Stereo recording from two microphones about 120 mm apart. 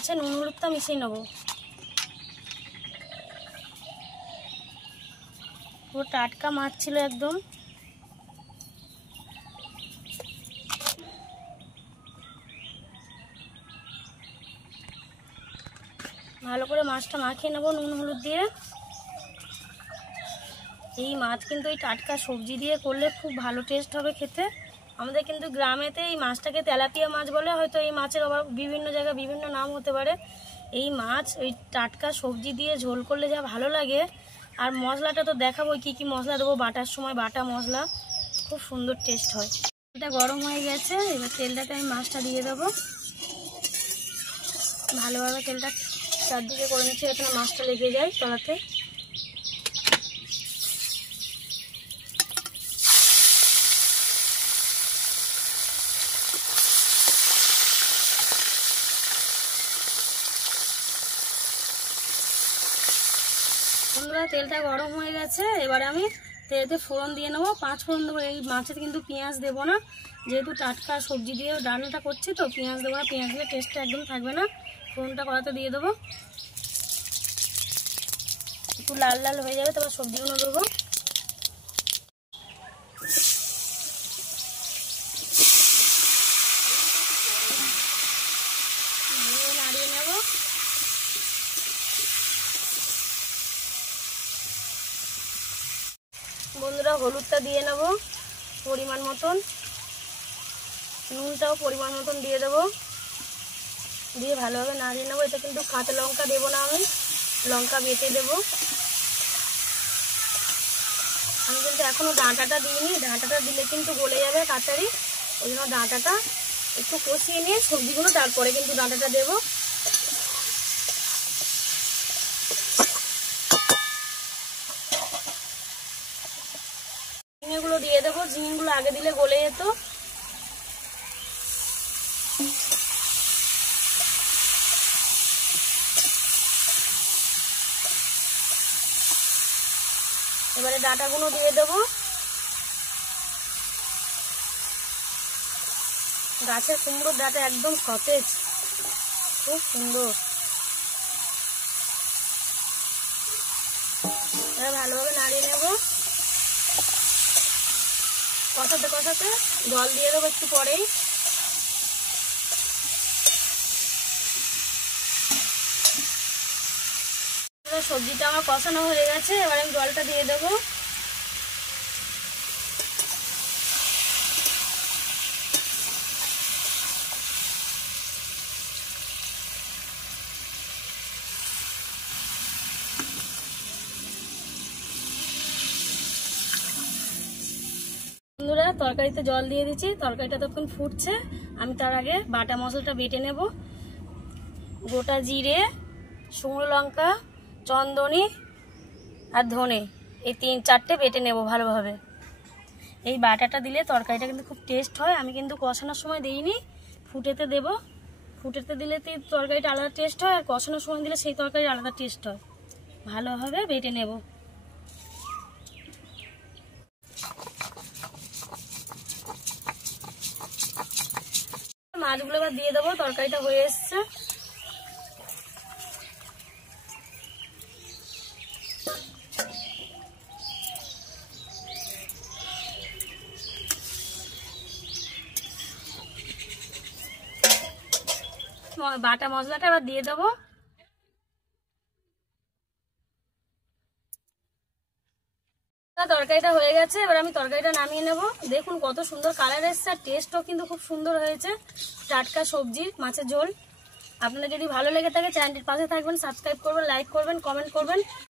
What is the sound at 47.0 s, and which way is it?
Speech, 25° right (ahead or behind).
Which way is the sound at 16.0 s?
10° left (ahead or behind).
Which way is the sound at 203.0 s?
30° left (ahead or behind).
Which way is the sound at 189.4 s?
50° left (ahead or behind).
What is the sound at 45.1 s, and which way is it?
Speech, 5° left (ahead or behind).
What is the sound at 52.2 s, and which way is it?
Snake, 10° left (ahead or behind).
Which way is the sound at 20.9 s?
5° left (ahead or behind).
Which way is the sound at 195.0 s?
50° left (ahead or behind).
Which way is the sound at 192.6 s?
50° left (ahead or behind).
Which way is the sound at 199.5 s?
25° left (ahead or behind).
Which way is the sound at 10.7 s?
5° left (ahead or behind).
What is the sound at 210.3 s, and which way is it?
A woman's voice, 50° left (ahead or behind).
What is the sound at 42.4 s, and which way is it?
Clink, 15° left (ahead or behind).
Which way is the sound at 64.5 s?
5° left (ahead or behind).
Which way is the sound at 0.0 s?
5° right (ahead or behind).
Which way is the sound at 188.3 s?
10° left (ahead or behind).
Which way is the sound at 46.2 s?
15° right (ahead or behind).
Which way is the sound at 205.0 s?
25° left (ahead or behind).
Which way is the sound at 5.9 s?
5° right (ahead or behind).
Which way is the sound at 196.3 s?
35° left (ahead or behind).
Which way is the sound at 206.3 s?
35° left (ahead or behind).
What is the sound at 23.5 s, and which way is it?
Speech, 5° left (ahead or behind).